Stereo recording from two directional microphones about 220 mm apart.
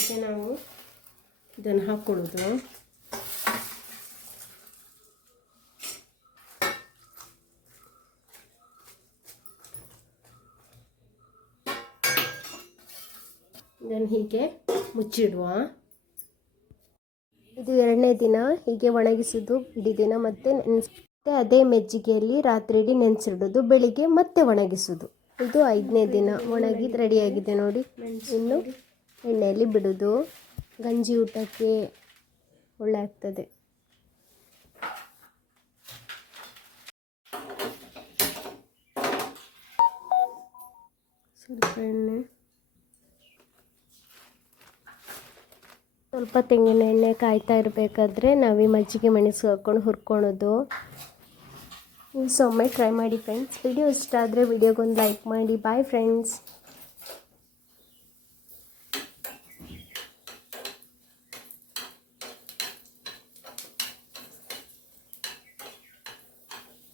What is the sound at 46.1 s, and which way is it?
Speech, 25° left (ahead or behind).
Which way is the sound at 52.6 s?
10° left (ahead or behind).